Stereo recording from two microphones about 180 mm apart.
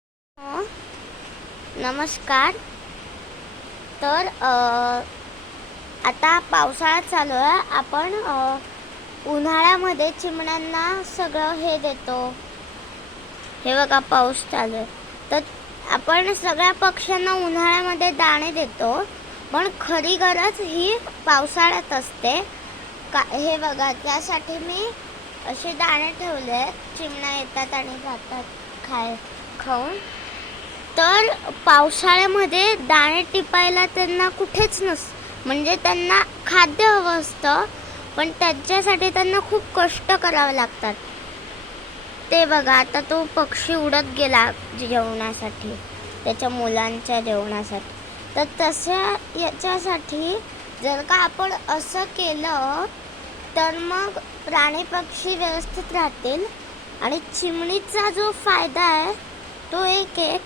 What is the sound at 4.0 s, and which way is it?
A child's voice, 10° left (ahead or behind).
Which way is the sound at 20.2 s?
10° left (ahead or behind).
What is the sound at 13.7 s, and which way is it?
A child's voice, 10° left (ahead or behind).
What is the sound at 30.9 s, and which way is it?
Speech, 10° left (ahead or behind).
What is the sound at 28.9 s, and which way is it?
Speech, 20° left (ahead or behind).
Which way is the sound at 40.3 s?
15° left (ahead or behind).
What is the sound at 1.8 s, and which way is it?
A child's voice, 5° left (ahead or behind).